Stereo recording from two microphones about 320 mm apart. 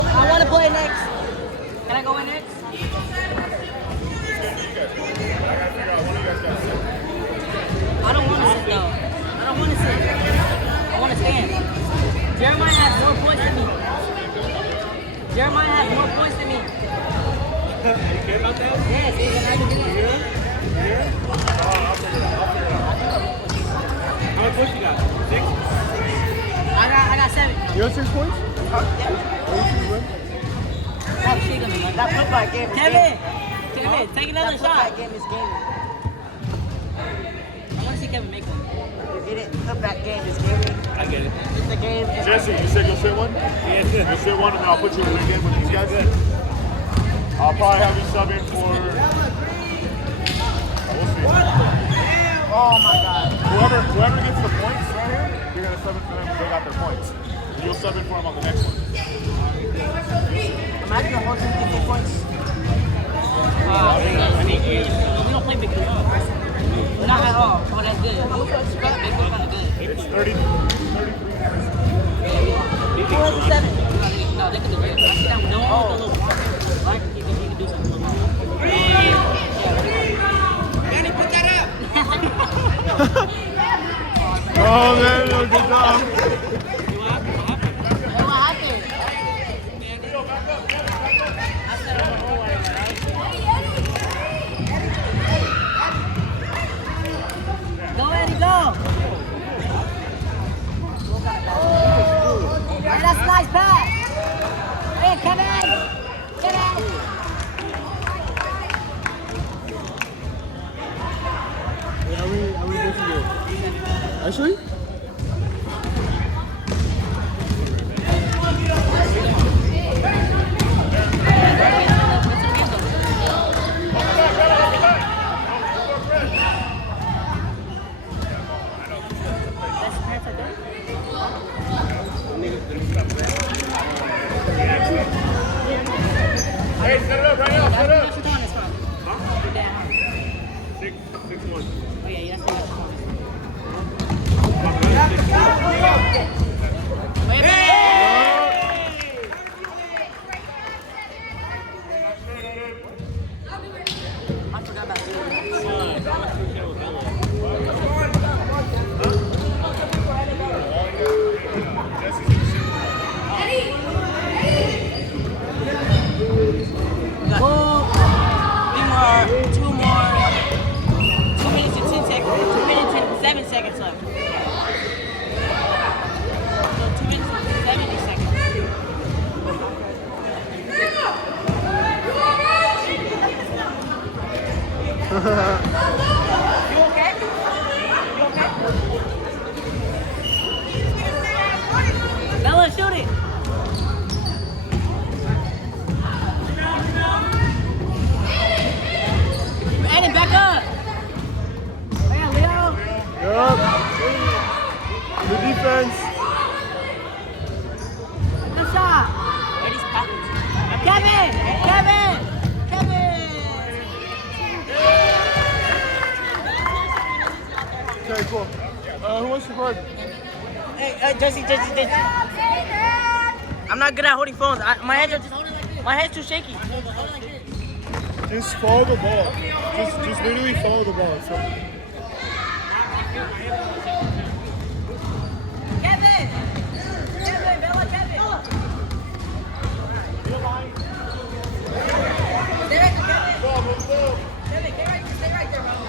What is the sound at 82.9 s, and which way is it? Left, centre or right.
Chatter, centre.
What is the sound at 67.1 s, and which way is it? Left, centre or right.
Vehicle, centre.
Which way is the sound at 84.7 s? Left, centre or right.
Centre.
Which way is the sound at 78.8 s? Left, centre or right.
Right.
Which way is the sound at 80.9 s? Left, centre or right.
Right.